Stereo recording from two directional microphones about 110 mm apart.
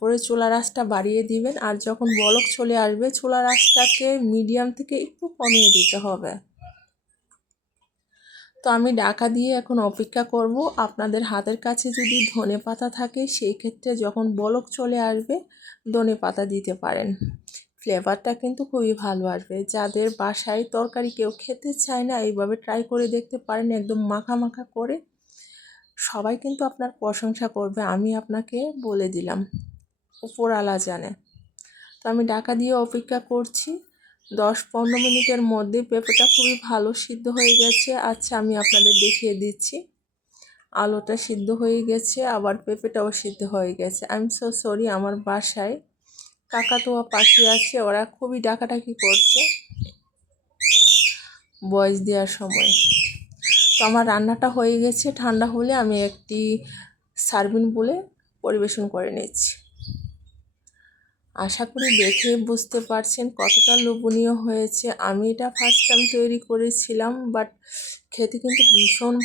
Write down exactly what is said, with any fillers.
তারপরে চুলার আঁচটা বাড়িয়ে দিবেন। আর যখন বলক চলে আসবে চুলার আঁচটাকে মিডিয়াম থেকে একটু কমিয়ে দিতে হবে। তো আমি ঢাকা দিয়ে এখন অপেক্ষা করব। আপনাদের হাতের কাছে যদি ধনে পাতা থাকে সেই ক্ষেত্রে যখন বলক চলে আসবে ধনে পাতা দিতে পারেন, ফ্লেভারটা কিন্তু খুবই ভালো আসবে। যাদের বাসায় তরকারি কেউ খেতে চায় না এইভাবে ট্রাই করে দেখতে পারেন, একদম মাখা মাখা করে। সবাই কিন্তু আপনার প্রশংসা করবে, আমি আপনাকে বলে দিলাম, উপরওয়ালা জানে। তো আমি ঢাকা দিয়ে অপেক্ষা করছি। দশ পনেরো মিনিটের মধ্যে পেঁপেটা খুবই ভালো সিদ্ধ হয়ে গেছে। আচ্ছা আমি আপনাদের দেখিয়ে দিচ্ছি, আলুটা সিদ্ধ হয়ে গেছে, আবার পেঁপেটাও সিদ্ধ হয়ে গেছে। আই এম সো সরি, আমার বাসায় কাকাতুয়া পাখি আছে, ওরা খুবই ডাকাডাকি করছে ভয়েস দেওয়ার সময়। তো আমার রান্নাটা হয়ে গেছে, ঠান্ডা হলে আমি একটি সার্ভিং বলে পরিবেশন করে নিচ্ছি। আশা করি দেখে বুঝতে পারছেন কতটা লোভনীয় হয়েছে। আমি এটা ফার্স্ট টাইম তৈরি করেছিলাম, বাট খেতে কিন্তু ভীষণ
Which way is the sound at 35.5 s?
30° left (ahead or behind).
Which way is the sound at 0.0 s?
35° left (ahead or behind).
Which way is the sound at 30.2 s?
20° left (ahead or behind).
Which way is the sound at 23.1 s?
25° left (ahead or behind).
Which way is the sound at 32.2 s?
35° left (ahead or behind).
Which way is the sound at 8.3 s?
40° left (ahead or behind).